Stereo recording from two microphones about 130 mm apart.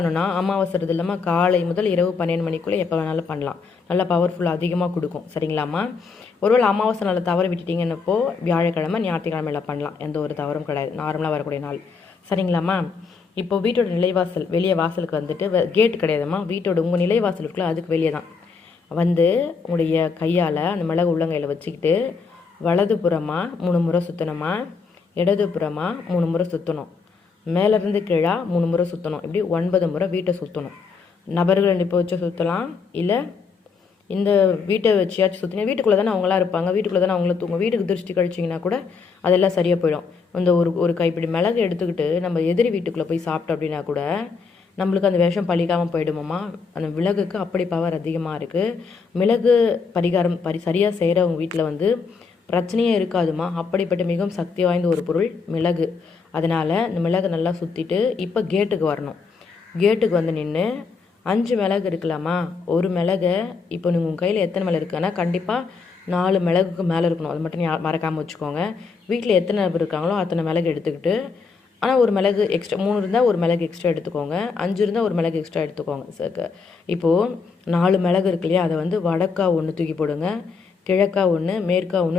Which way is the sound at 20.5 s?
15° left (ahead or behind).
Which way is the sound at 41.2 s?
10° left (ahead or behind).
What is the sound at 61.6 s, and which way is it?
A man's voice, 10° left (ahead or behind).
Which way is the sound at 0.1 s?
5° left (ahead or behind).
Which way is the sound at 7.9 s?
10° left (ahead or behind).